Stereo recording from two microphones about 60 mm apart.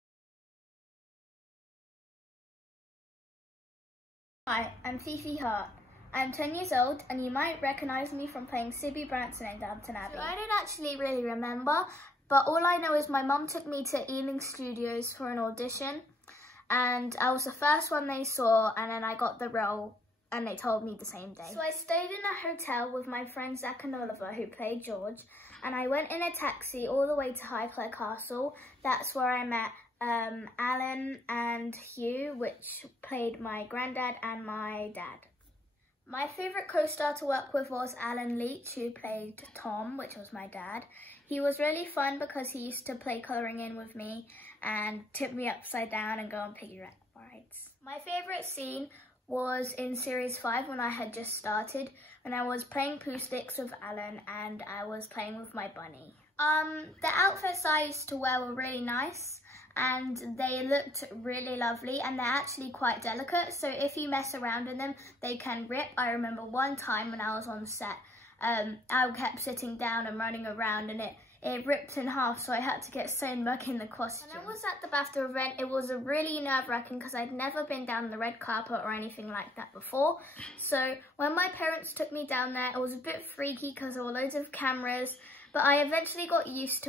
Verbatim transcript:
Hi, I'm Fifi Hart. I'm ten years old and you might recognise me from playing Sibby Branson in Downton Abbey. So I don't actually really remember, but all I know is my mum took me to Ealing Studios for an audition and I was the first one they saw, and then I got the role and they told me the same day. So I stayed in a hotel with my friend Zach and Oliver who played George, and I went in a taxi all the way to Highclere Castle. That's where I met um, Alan and Hugh, which played my granddad and my dad. My favourite co-star to work with was Alan Leach, who played Tom, which was my dad. He was really fun because he used to play colouring in with me and tip me upside down and go on piggyback rides. My favourite scene was in series five when I had just started, when I was playing poo sticks with Alan and I was playing with my bunny. Um, the outfits I used to wear were really nice and they looked really lovely, and they're actually quite delicate, so if you mess around in them they can rip. I remember one time when I was on set, um, I kept sitting down and running around and it It ripped in half, so I had to get sewn back in the costume. When I was at the BAFTA event, it was a really nerve-wracking because I'd never been down the red carpet or anything like that before. So when my parents took me down there, it was a bit freaky because there were loads of cameras, but I eventually got used to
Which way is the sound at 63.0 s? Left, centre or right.
Left.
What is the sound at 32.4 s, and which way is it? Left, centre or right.
Speech, left.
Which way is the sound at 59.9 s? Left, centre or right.
Right.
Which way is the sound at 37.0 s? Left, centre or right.
Left.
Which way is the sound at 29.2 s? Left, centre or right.
Left.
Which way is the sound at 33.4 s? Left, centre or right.
Left.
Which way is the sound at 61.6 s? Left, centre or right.
Left.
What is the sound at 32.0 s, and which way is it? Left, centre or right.
Speech, left.